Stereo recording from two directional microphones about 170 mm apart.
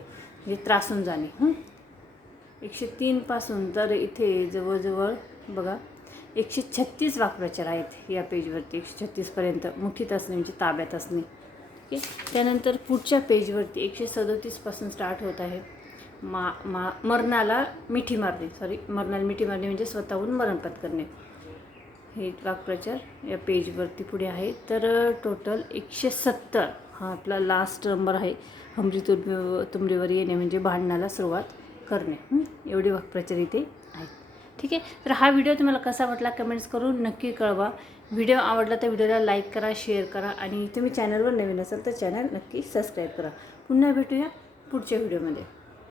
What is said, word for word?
म्हणजे त्रासून जाणे. एकशे तीनपासून तर इथे जवळजवळ बघा एकशे छत्तीस वाक्प्रचार आहेत या पेजवरती. एकशे छत्तीसपर्यंत मुठीत असणे म्हणजे ताब्यात असणे. ओके, त्यानंतर पुढच्या पेजवरती एकशे सदोतीसपासून स्टार्ट होत आहे. मा मा मरणाला मिठी मारणे सॉरी मरणाला मिठी मारणे म्हणजे स्वतःहून मरण पत्करणे. हे वाक्प्रचार या पेजवरती पुढे आहे. तर टोटल एकशे सत्तर हा आपला लास्ट नंबर आहे. हमरी तुम तुमरेवर येणे म्हणजे भांडणाला सुरुवात करणे. एवढे वाक्प्रचार इथे आहेत. ठीक आहे, तर हा व्हिडिओ तुम्हाला कसा वाटला कमेंट्स करून नक्की कळवा. व्हिडिओ आवडला तर व्हिडिओला लाईक करा, शेअर करा आणि तुम्ही चॅनलवर नवीन असाल तर चॅनल नक्की सबस्क्राईब करा. पुन्हा भेटूया पुढच्या व्हिडिओमध्ये.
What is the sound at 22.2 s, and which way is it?
A woman's voice, 10° left (ahead or behind).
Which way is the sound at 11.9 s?
25° left (ahead or behind).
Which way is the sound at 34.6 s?
5° left (ahead or behind).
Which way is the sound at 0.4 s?
15° left (ahead or behind).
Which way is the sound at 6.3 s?
15° left (ahead or behind).